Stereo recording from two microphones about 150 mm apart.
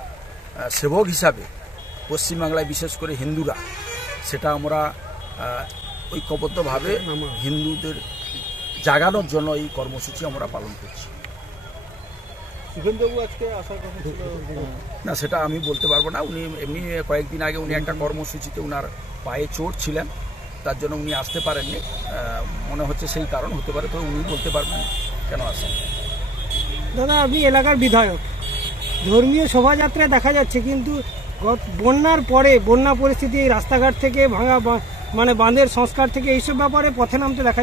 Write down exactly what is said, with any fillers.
সেবক হিসাবে পশ্চিমবাংলায় বিশেষ করে হিন্দুরা সেটা আমরা ঐক্যবদ্ধভাবে হিন্দুদের জাগানোর জন্য এই কর্মসূচি আমরা পালন করছি। শুভেন্দুবাবু আজকে আসার কথা ছিল না, সেটা আমি বলতে পারবো না। উনি এমনি কয়েকদিন আগে উনি একটা কর্মসূচিতে উনার পায়ে চোট ছিলেন, তার জন্য উনি আসতে পারেননি, মনে হচ্ছে সেই কারণ হতে পারে, তো উনি বলতে পারবেন কেন আসেন। দাদা, আপনি এলাকার বিধায়ক, ধর্মীয় শোভাযাত্রায় দেখা যাচ্ছে কিন্তু বন্যার পরে বন্যা পরিস্থিতি রাস্তাঘাট থেকে ভাঙা মানে বাঁধের সংস্কার থেকে এইসব ব্যাপারে পথে নামতে দেখা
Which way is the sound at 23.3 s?
5° right (ahead or behind).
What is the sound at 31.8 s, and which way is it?
Speech, 25° right (ahead or behind).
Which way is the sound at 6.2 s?
Centre (ahead or behind).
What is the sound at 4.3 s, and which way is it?
Speech, centre (ahead or behind).